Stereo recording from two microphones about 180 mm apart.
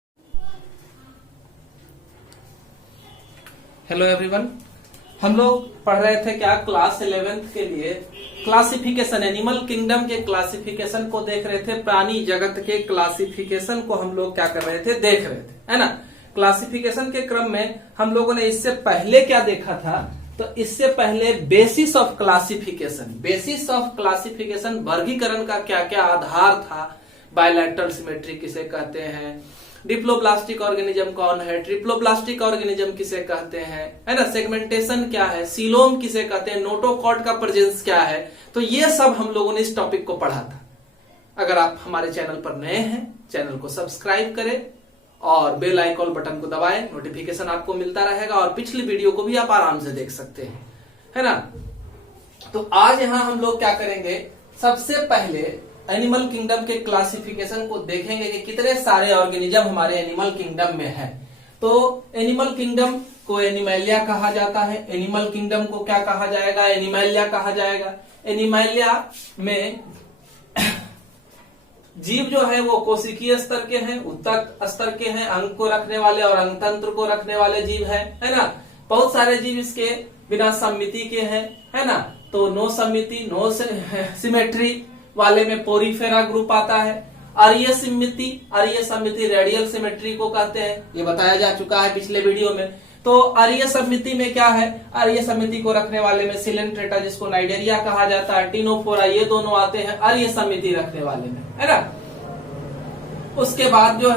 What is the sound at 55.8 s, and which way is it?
Speech, 20° right (ahead or behind).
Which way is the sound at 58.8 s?
20° right (ahead or behind).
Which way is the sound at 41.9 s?
Centre (ahead or behind).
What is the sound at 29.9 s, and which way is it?
A man's voice, centre (ahead or behind).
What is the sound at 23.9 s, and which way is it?
A man's voice, 5° right (ahead or behind).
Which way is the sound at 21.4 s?
40° right (ahead or behind).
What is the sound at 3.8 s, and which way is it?
Speech, 60° left (ahead or behind).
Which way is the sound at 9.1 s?
Centre (ahead or behind).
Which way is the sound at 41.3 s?
Centre (ahead or behind).